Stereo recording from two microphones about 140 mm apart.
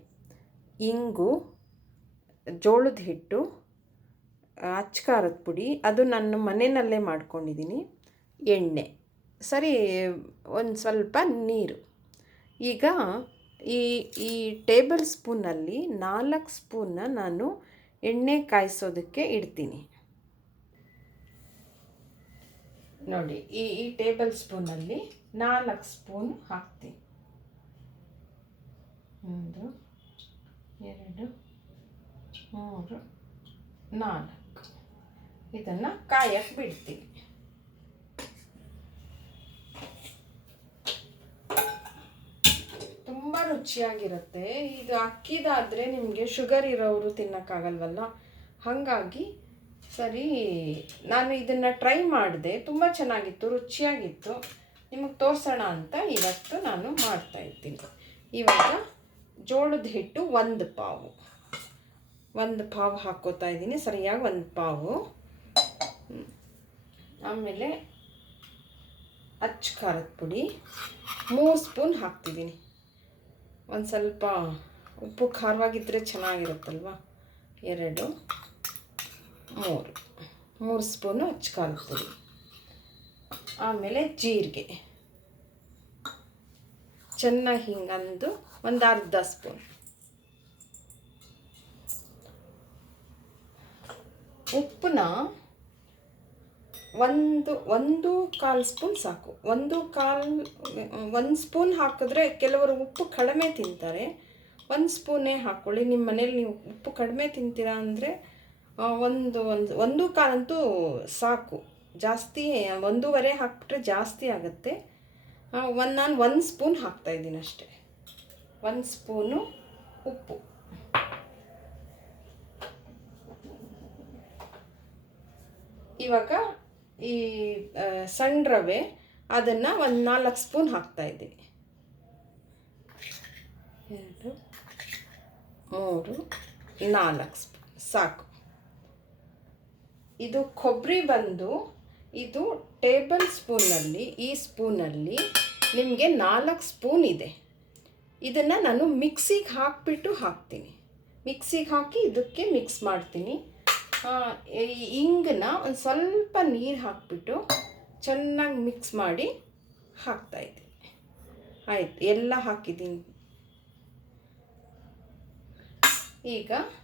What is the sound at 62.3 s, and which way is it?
Speech, 45° right (ahead or behind).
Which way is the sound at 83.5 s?
50° right (ahead or behind).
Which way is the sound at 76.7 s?
45° right (ahead or behind).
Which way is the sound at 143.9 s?
60° right (ahead or behind).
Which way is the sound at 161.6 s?
55° right (ahead or behind).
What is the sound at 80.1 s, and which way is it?
Speech, 55° right (ahead or behind).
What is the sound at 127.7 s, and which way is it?
A woman's voice, 50° right (ahead or behind).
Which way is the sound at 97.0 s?
50° right (ahead or behind).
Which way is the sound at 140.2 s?
45° right (ahead or behind).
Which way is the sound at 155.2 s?
50° right (ahead or behind).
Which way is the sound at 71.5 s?
50° right (ahead or behind).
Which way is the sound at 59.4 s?
55° right (ahead or behind).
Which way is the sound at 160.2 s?
50° right (ahead or behind).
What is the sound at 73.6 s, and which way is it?
Speech, 45° right (ahead or behind).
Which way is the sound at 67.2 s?
40° right (ahead or behind).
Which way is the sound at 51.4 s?
60° right (ahead or behind).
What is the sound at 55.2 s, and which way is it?
Speech, 50° right (ahead or behind).